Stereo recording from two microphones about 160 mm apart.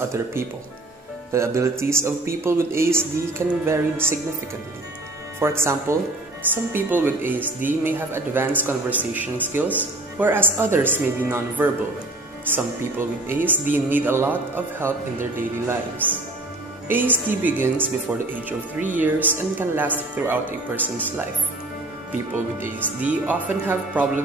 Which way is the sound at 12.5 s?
15° right (ahead or behind).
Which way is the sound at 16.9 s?
10° right (ahead or behind).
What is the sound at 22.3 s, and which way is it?
Speech, 10° right (ahead or behind).